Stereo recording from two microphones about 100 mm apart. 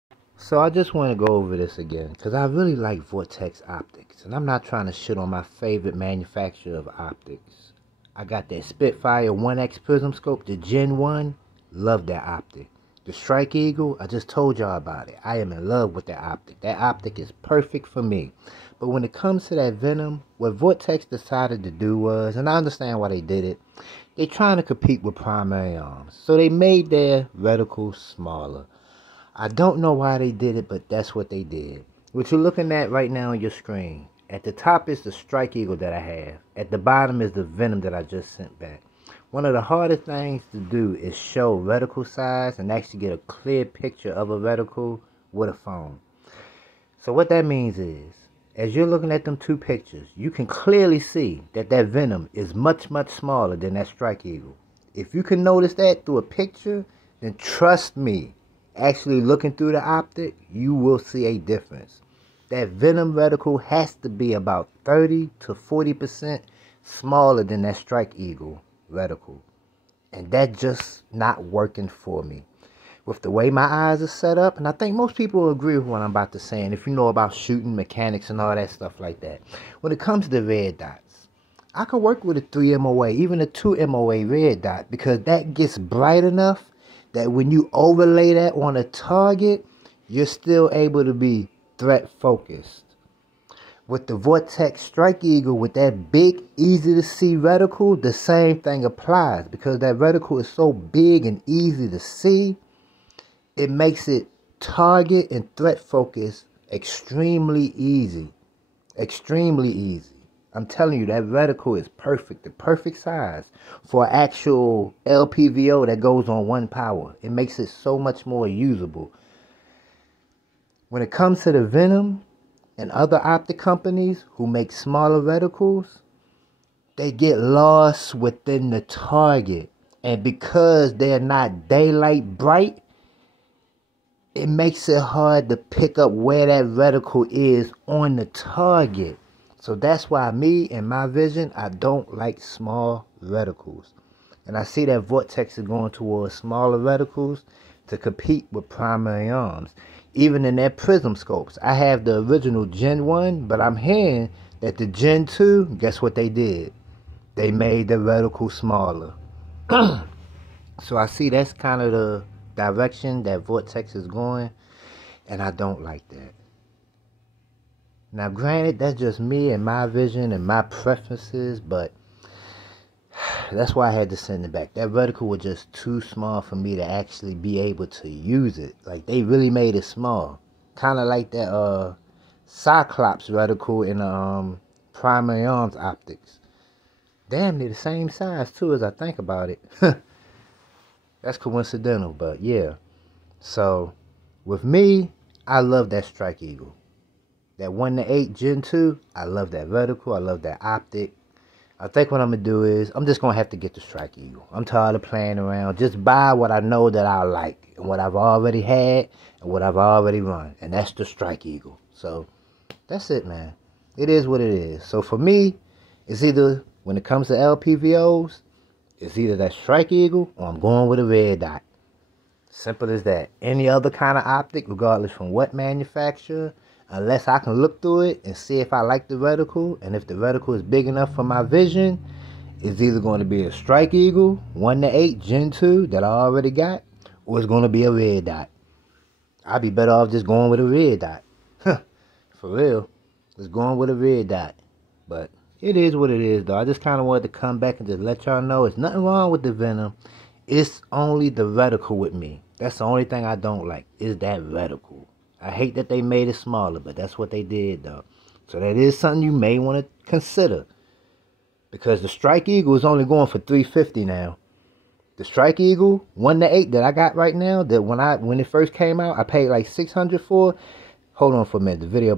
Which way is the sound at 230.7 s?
50° right (ahead or behind).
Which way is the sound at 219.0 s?
75° right (ahead or behind).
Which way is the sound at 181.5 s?
40° right (ahead or behind).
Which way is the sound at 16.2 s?
65° right (ahead or behind).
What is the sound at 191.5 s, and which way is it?
Speech, 45° right (ahead or behind).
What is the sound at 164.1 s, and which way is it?
Speech, 35° right (ahead or behind).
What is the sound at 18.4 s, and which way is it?
Speech, 45° right (ahead or behind).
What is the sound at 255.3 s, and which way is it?
Speech, 65° right (ahead or behind).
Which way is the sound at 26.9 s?
80° right.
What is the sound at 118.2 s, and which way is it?
Speech, 20° right (ahead or behind).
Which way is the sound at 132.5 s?
75° right (ahead or behind).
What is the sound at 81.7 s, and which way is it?
Speech, 45° right (ahead or behind).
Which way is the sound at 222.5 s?
25° right (ahead or behind).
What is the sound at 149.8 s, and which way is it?
Speech, 35° right (ahead or behind).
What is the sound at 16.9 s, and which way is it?
Speech, 40° right (ahead or behind).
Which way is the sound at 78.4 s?
20° right (ahead or behind).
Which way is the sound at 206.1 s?
50° right (ahead or behind).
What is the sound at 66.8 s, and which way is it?
Speech, 15° right (ahead or behind).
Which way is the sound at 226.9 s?
35° right (ahead or behind).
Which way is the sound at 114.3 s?
25° right (ahead or behind).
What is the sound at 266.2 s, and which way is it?
Speech, 60° right (ahead or behind).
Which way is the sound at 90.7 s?
60° right (ahead or behind).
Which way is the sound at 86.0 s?
55° right (ahead or behind).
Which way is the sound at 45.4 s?
25° right (ahead or behind).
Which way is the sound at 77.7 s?
80° right.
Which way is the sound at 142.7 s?
50° right (ahead or behind).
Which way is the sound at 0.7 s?
90° right.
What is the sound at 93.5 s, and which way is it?
Speech, 45° right (ahead or behind).